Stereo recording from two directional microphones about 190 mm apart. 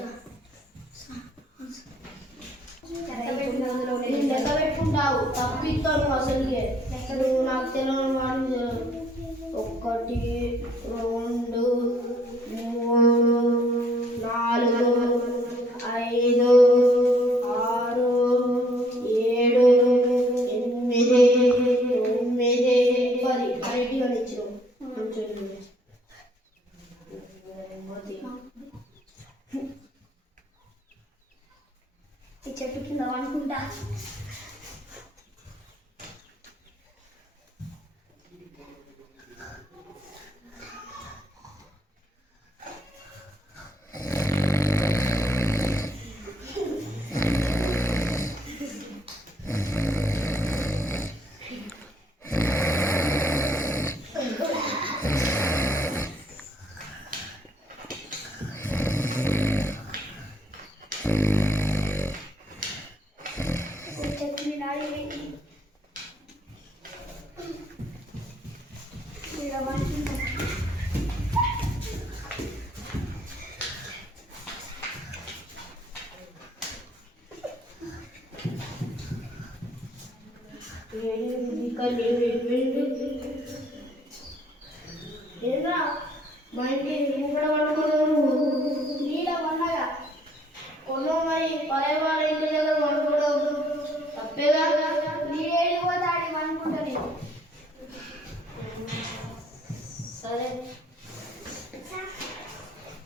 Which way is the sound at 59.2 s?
10° left (ahead or behind).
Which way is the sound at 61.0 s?
15° left (ahead or behind).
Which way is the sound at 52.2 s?
15° left (ahead or behind).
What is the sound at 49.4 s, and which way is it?
Snoring, 15° left (ahead or behind).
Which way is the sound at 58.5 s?
10° left (ahead or behind).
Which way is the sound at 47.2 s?
15° left (ahead or behind).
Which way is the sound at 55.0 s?
15° left (ahead or behind).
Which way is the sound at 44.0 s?
15° left (ahead or behind).